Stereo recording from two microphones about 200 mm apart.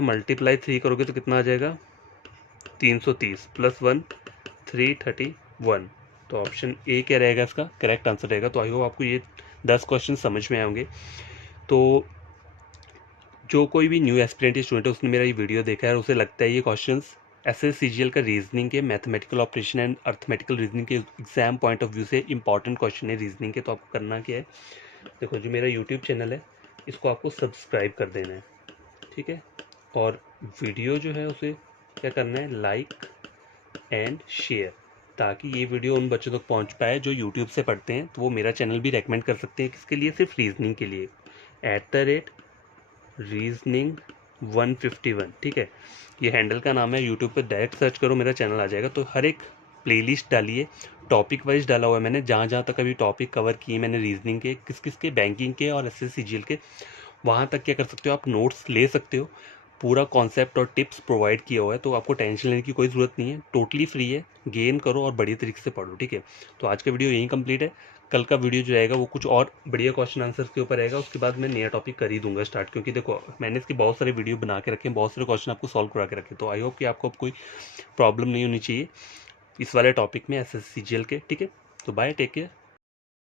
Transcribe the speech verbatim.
Multiply three करोगे तो कितना आ जाएगा, तीन सौ तीस plus one three thirty one. तो ऑप्शन ए क्या रहेगा इसका करेक्ट आंसर रहेगा। तो आई होप आपको ये दस क्वेश्चन समझ में आए होंगे। तो जो कोई भी न्यू एस्पिरेंट स्टूडेंट है उसने मेरा ये वीडियो देखा है और उसे लगता है ये questions S S C G L का रीजनिंग के mathematical operation and arithmetical reasoning के एग्जाम पॉइंट ऑफ व्यू से इंपॉर्टेंट क्वेश्चन है रीजनिंग के, तो आपको करना क्या है, देखो जो मेरा यूट्यूब चैनल है इसको आपको सब्सक्राइब कर देना है, ठीक है, और वीडियो जो है उसे क्या करना है, लाइक एंड शेयर, ताकि ये वीडियो उन बच्चों तक पहुंच पाए जो यूट्यूब से पढ़ते हैं, तो वो मेरा चैनल भी रेकमेंड कर सकते हैं। किसके लिए, सिर्फ रीजनिंग के लिए, at the rate reasoning one fifty one, ठीक है, ये हैंडल का नाम है। यूट्यूब पे डायरेक्ट सर्च करो मेरा चैनल आ जाएगा। तो हर एक प्लेलिस्ट डालिए, टॉपिक वाइज डाला हुआ है मैंने, जहाँ जहाँ तक अभी टॉपिक कवर किए मैंने रीजनिंग के, किस किस के, बैंकिंग के और S S C G L के, वहाँ तक क्या कर सकते हो आप नोट्स ले सकते हो। पूरा कॉन्सेप्ट और टिप्स प्रोवाइड किया हुआ है, तो आपको टेंशन लेने की कोई ज़रूरत नहीं है, टोटली फ्री है, गेन करो और बढ़िया तरीके से पढ़ो, ठीक है। तो आज का वीडियो यहीं कंप्लीट है। कल का वीडियो जो रहेगा वो कुछ और बढ़िया क्वेश्चन आंसर्स के ऊपर रहेगा, उसके बाद मैं नया टॉपिक कर ही दूंगा स्टार्ट, क्योंकि देखो मैंने इसके बहुत सारे वीडियो बना के रखे हैं, बहुत सारे क्वेश्चन आपको सॉल्व करा के रखे, तो आई होप कि आपको अब कोई प्रॉब्लम नहीं होनी चाहिए इस वाले टॉपिक में S S C G L के, ठीक है। तो बाय, टेक केयर।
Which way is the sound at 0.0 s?
50° left (ahead or behind).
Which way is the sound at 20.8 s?
40° left (ahead or behind).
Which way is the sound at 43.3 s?
65° left (ahead or behind).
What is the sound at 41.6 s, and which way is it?
Speech, 60° left (ahead or behind).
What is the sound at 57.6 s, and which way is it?
Speech, 40° left (ahead or behind).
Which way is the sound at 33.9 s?
65° left (ahead or behind).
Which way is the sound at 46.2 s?
55° left (ahead or behind).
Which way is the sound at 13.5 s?
55° left (ahead or behind).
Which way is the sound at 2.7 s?
55° left (ahead or behind).